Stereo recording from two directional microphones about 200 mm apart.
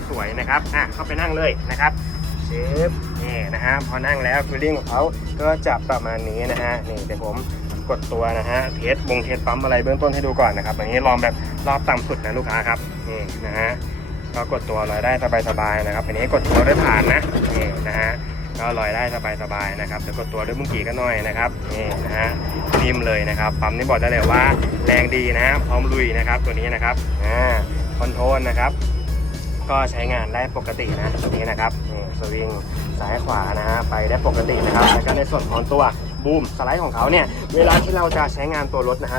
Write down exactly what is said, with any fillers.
สวยนะครับอ่ะเข้าไปนั่งเลยนะครับเชฟนี่นะฮะพอนั่งแล้วฟีลลิ่งของเขาก็จะประมาณนี้นะฮะนี่เดี๋ยวผมกดตัวนะฮะเทสบงเทสปั๊มอะไรเบื้องต้นให้ดูก่อนนะครับอันนี้ลองแบบรอบต่ำสุดนะลูกค้าครับนี่นะฮะก็กดตัวลอยได้สบายๆนะครับอันนี้กดตัวด้วยฐานนะนี่นะฮะก็ลอยได้สบายๆนะครับแต่กดตัวด้วยมุ้งกี่ก็น้อยนะครับนี่นะฮะนิ่มเลยนะครับปั๊มนี่บอกได้เลยว่าแรงดีนะฮะพร้อมลุยนะครับตัวนี้นะครับอ่าคอนโทรลนะครับก็ใช้งานได้ปกตินะตัวนี้นะครับนี่สวิงซ้ายขวานะฮะไปได้ปกตินะครับแล้วก็ในส่วนของตัวบูมสไลด์ของเขาเนี่ยเวลาที่เราจะใช้งานตัวรถนะฮะ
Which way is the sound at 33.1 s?
15° left (ahead or behind).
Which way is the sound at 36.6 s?
20° left (ahead or behind).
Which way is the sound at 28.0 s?
Centre (ahead or behind).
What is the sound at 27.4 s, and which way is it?
Speech, 15° left (ahead or behind).